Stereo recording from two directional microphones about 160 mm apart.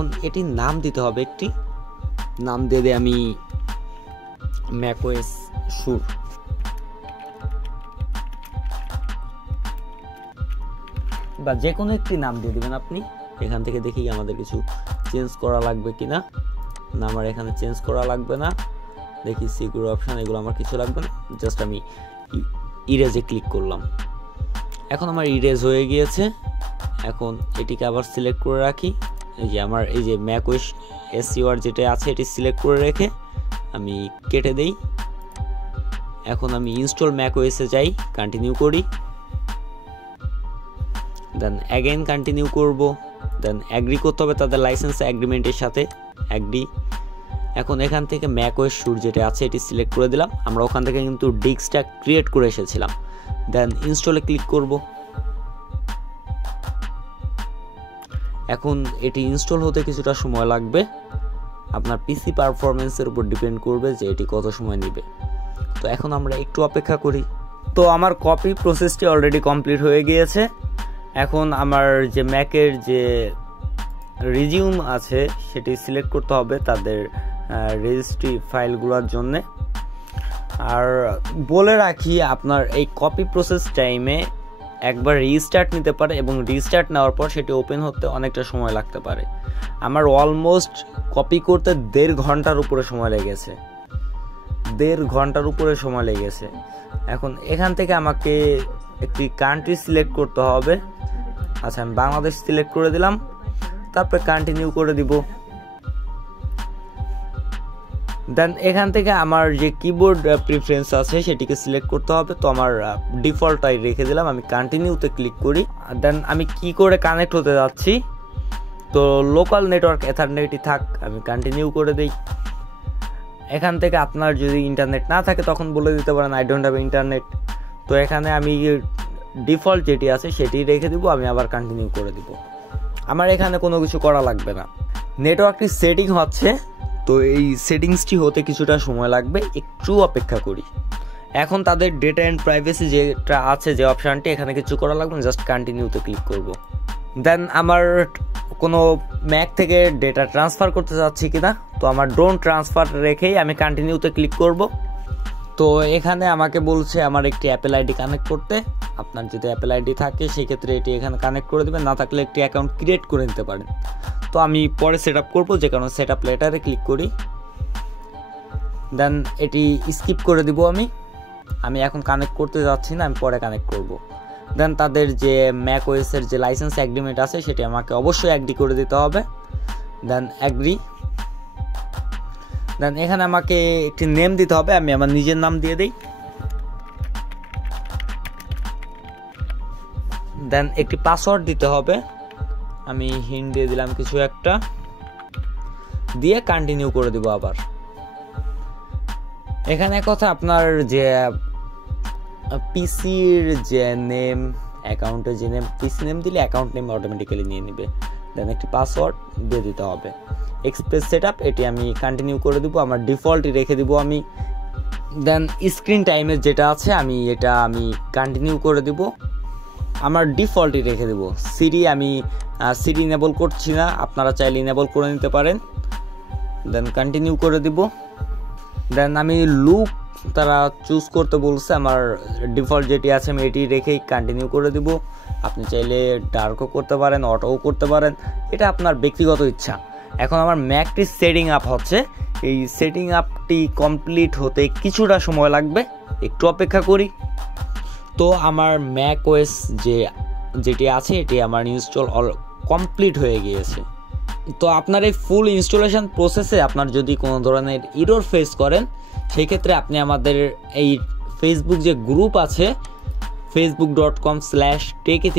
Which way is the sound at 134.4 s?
5° right (ahead or behind).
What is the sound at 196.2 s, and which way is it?
Speech, 35° right (ahead or behind).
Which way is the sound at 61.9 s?
25° right (ahead or behind).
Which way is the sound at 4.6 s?
40° right (ahead or behind).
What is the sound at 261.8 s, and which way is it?
Speech, 40° right (ahead or behind).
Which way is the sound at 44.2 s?
45° right (ahead or behind).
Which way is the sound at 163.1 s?
25° right (ahead or behind).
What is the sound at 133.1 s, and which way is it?
Speech, 25° right (ahead or behind).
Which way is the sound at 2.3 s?
20° right (ahead or behind).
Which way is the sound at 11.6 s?
30° left (ahead or behind).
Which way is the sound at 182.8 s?
25° right (ahead or behind).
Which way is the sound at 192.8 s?
25° right (ahead or behind).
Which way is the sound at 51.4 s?
25° right (ahead or behind).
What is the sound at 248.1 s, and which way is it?
Speech, 45° right (ahead or behind).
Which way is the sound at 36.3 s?
40° right (ahead or behind).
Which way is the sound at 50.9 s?
15° right (ahead or behind).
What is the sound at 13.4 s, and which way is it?
Speech, 40° right (ahead or behind).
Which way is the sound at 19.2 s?
35° right (ahead or behind).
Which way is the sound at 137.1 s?
70° right (ahead or behind).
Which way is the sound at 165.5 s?
30° right (ahead or behind).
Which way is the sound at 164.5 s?
40° right (ahead or behind).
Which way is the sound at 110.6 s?
30° right (ahead or behind).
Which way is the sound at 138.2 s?
30° right (ahead or behind).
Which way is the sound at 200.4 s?
25° right (ahead or behind).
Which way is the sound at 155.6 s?
30° right (ahead or behind).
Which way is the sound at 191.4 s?
35° right (ahead or behind).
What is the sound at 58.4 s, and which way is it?
Speech, 25° right (ahead or behind).